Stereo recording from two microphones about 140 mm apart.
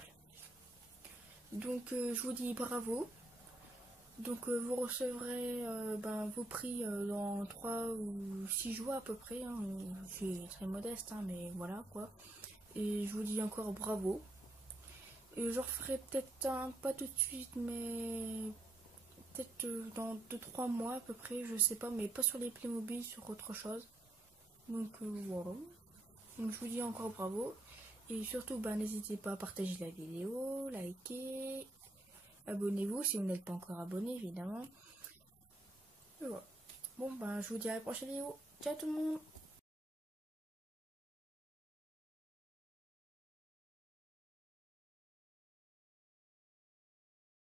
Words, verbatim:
Donc euh, je vous dis bravo. Donc euh, vous recevrez euh, ben, vos prix euh, dans trois ou six jours à peu près. Hein. Je suis très modeste, hein, mais voilà quoi. Et je vous dis encore bravo. Et je referai peut-être un, pas tout de suite, mais peut-être euh, dans deux trois mois à peu près, je sais pas, mais pas sur les Playmobil, sur autre chose. Donc euh, voilà. Donc je vous dis encore bravo. Et surtout, ben, n'hésitez pas à partager la vidéo, liker. Abonnez-vous si vous n'êtes pas encore abonné, évidemment. Et voilà. Bon, ben, je vous dis à la prochaine vidéo. Ciao tout le monde!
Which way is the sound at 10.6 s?
10° right (ahead or behind).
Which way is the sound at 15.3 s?
15° right (ahead or behind).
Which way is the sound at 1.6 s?
10° right (ahead or behind).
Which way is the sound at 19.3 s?
15° right (ahead or behind).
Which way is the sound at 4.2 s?
10° right (ahead or behind).